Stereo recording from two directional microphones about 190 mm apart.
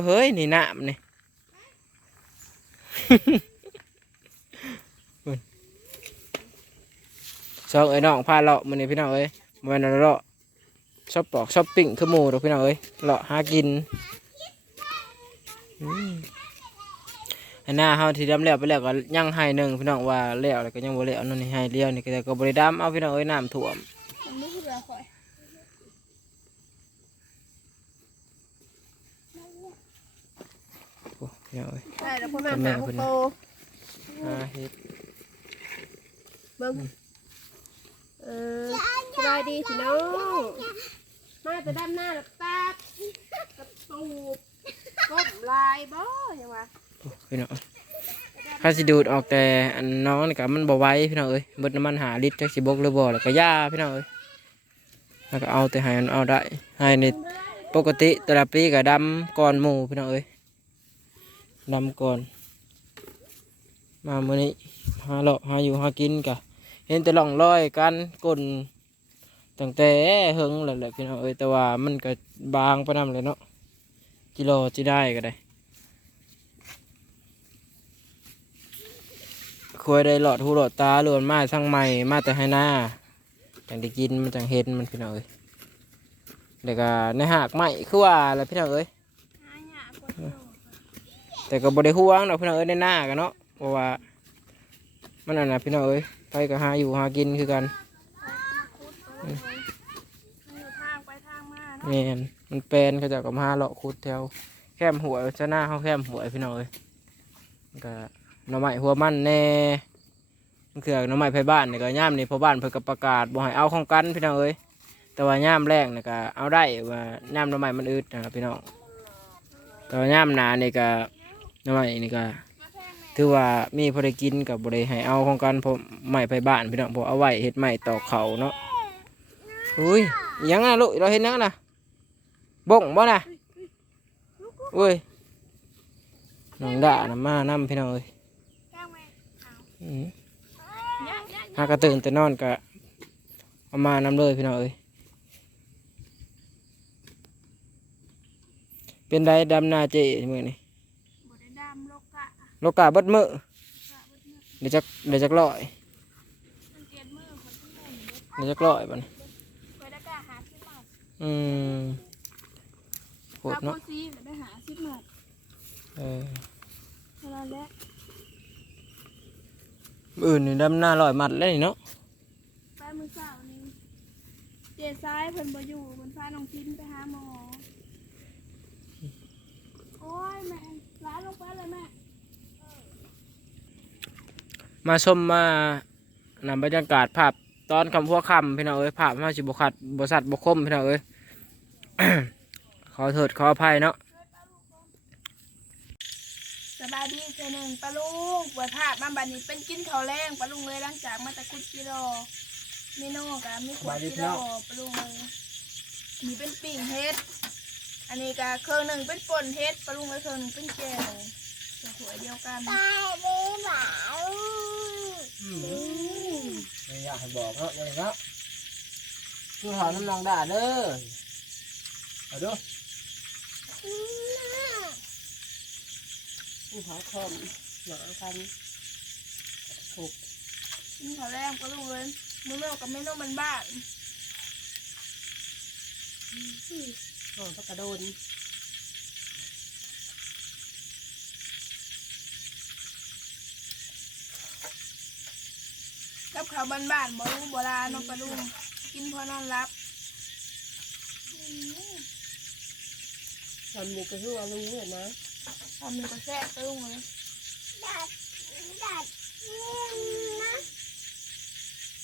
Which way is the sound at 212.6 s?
20° right (ahead or behind).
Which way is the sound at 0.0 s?
5° left (ahead or behind).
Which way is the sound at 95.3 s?
10° left (ahead or behind).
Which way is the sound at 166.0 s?
20° left (ahead or behind).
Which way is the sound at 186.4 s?
5° left (ahead or behind).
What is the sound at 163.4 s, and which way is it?
Speech, 15° left (ahead or behind).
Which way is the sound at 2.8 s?
15° left (ahead or behind).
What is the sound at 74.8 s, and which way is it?
Speech, 15° left (ahead or behind).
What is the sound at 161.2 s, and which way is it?
Speech, 15° left (ahead or behind).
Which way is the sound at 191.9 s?
10° left (ahead or behind).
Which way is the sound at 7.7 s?
15° left (ahead or behind).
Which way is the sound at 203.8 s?
Centre (ahead or behind).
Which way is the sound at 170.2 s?
Centre (ahead or behind).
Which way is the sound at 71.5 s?
25° left (ahead or behind).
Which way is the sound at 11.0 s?
20° left (ahead or behind).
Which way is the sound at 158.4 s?
30° left (ahead or behind).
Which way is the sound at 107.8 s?
15° left (ahead or behind).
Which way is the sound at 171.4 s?
25° left (ahead or behind).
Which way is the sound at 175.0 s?
35° left (ahead or behind).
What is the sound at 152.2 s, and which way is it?
Speech, 15° left (ahead or behind).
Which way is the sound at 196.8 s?
Centre (ahead or behind).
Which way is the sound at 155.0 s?
15° left (ahead or behind).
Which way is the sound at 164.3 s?
20° left (ahead or behind).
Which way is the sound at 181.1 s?
10° left (ahead or behind).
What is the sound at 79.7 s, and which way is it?
Speech, 20° left (ahead or behind).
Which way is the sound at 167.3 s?
5° left (ahead or behind).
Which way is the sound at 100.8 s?
20° left (ahead or behind).